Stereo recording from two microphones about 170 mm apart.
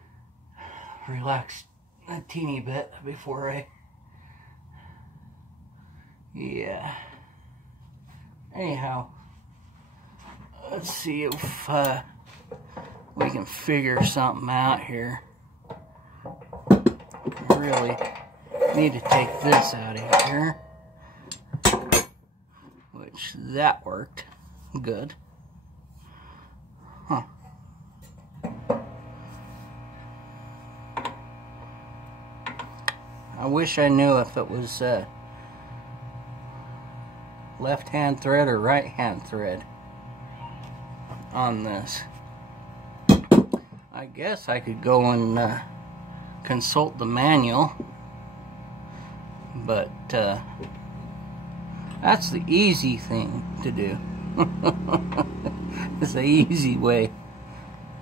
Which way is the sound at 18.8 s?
55° right (ahead or behind).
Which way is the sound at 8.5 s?
50° right (ahead or behind).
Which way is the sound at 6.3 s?
50° right (ahead or behind).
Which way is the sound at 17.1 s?
60° right (ahead or behind).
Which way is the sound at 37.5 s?
60° right (ahead or behind).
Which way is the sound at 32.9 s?
60° right (ahead or behind).